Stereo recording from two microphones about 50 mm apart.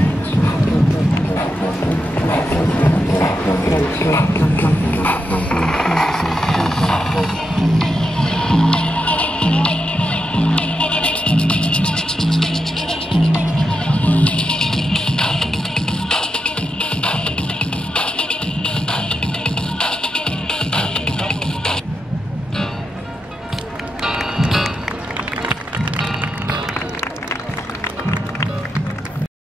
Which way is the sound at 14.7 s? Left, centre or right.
Centre.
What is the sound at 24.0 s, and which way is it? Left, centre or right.
Music, centre.